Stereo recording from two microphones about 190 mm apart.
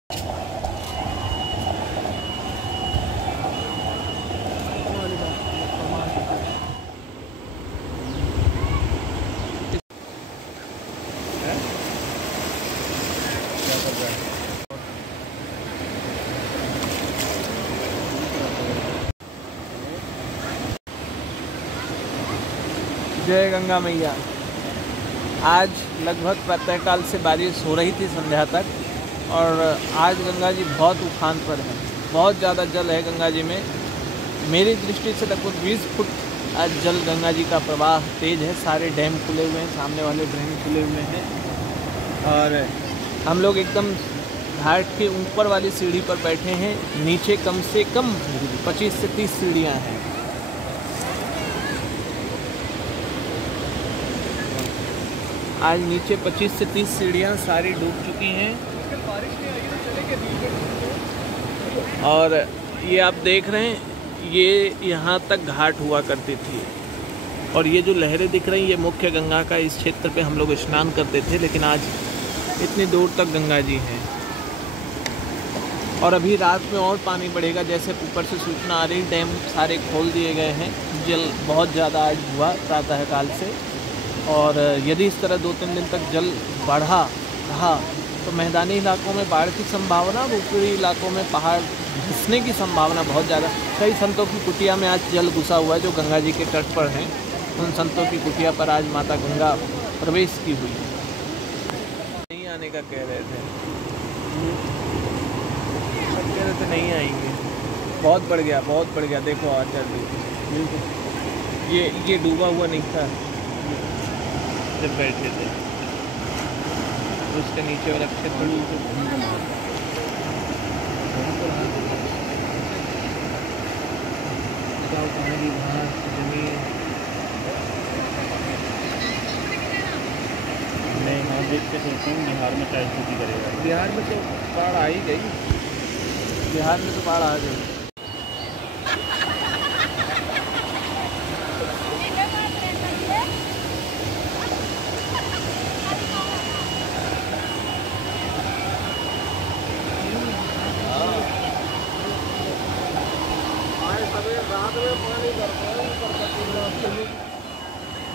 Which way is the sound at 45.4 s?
5° right (ahead or behind).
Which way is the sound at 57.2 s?
50° right (ahead or behind).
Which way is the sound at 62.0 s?
20° right (ahead or behind).